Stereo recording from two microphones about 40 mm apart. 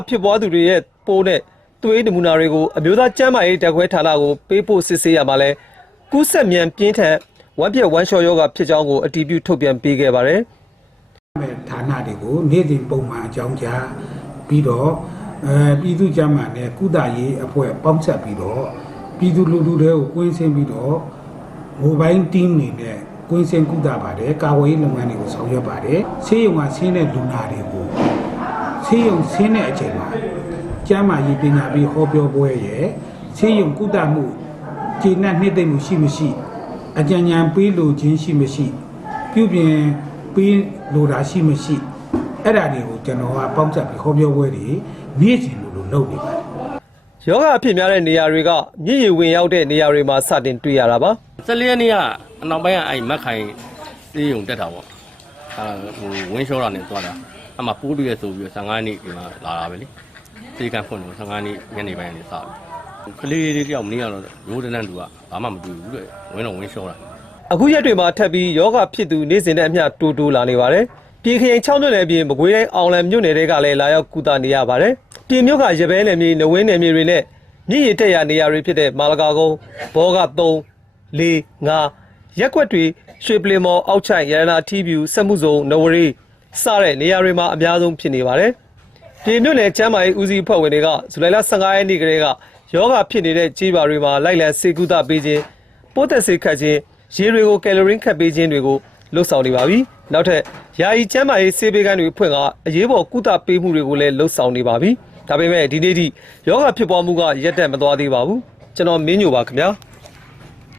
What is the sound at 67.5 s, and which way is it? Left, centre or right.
A man's voice, left.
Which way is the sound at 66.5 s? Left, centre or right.
Centre.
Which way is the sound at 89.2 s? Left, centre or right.
Left.